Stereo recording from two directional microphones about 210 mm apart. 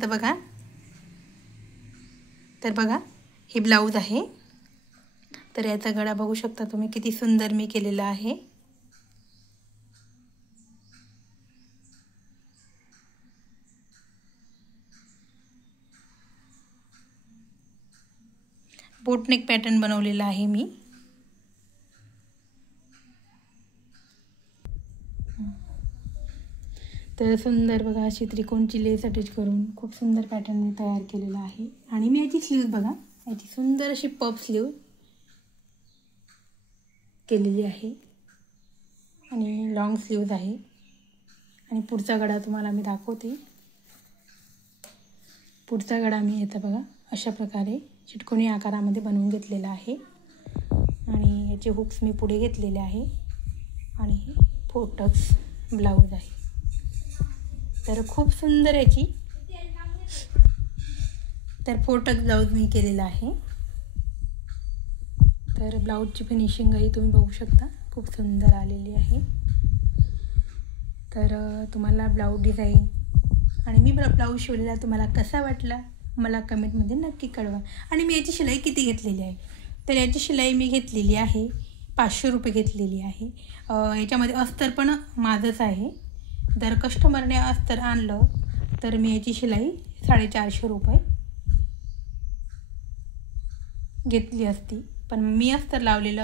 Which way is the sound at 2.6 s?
Centre (ahead or behind).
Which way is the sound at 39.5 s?
20° right (ahead or behind).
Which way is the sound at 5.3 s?
Centre (ahead or behind).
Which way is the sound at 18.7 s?
5° left (ahead or behind).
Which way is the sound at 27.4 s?
30° right (ahead or behind).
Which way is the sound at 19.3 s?
Centre (ahead or behind).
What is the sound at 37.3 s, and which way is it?
A woman's voice, 35° right (ahead or behind).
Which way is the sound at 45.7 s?
30° right (ahead or behind).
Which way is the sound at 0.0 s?
Centre (ahead or behind).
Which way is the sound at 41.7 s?
35° right (ahead or behind).